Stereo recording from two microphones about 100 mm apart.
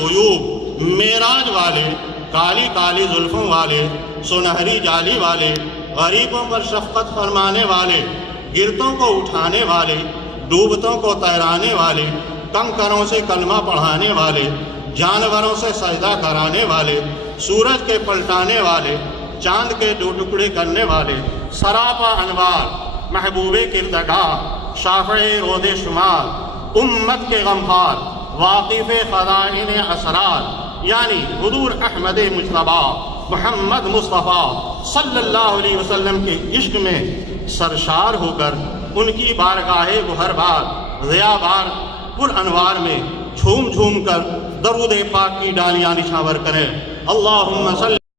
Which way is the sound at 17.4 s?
40° right (ahead or behind).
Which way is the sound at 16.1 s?
45° right (ahead or behind).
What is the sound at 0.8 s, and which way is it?
A man's voice, 55° right (ahead or behind).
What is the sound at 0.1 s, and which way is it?
A man's voice, 45° right (ahead or behind).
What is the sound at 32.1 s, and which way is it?
A man's voice, 40° right (ahead or behind).